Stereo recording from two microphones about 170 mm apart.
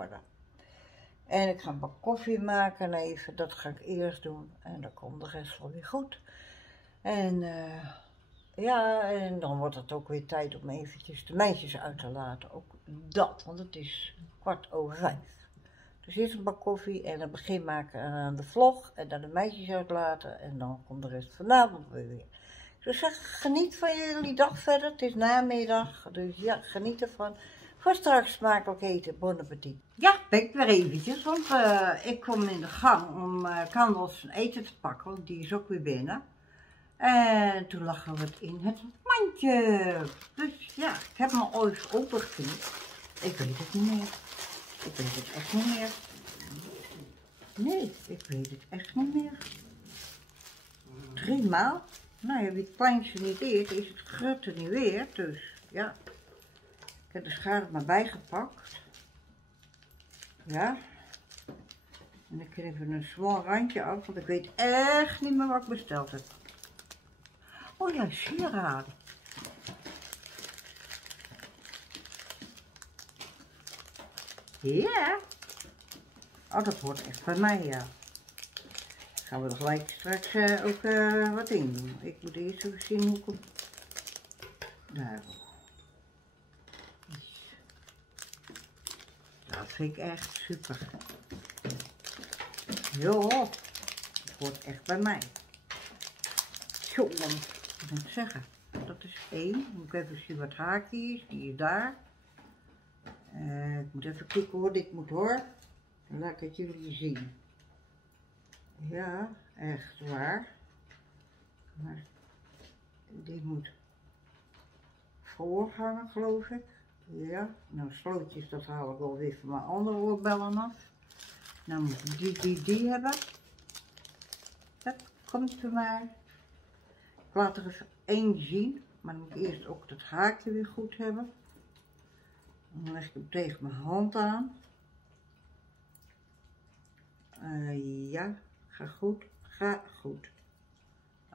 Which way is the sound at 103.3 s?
15° right (ahead or behind).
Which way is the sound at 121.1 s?
15° right (ahead or behind).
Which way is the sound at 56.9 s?
15° right (ahead or behind).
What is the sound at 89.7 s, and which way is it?
Speech, 15° right (ahead or behind).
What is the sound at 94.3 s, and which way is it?
Crumpling, 10° right (ahead or behind).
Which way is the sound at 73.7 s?
10° right (ahead or behind).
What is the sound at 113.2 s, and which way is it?
Speech, 20° right (ahead or behind).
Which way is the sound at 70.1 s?
15° right (ahead or behind).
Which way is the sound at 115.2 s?
20° right (ahead or behind).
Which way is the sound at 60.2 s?
15° right (ahead or behind).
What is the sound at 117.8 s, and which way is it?
Speech, 20° right (ahead or behind).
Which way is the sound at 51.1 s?
15° right (ahead or behind).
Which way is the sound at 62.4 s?
15° right (ahead or behind).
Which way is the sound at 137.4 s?
15° right (ahead or behind).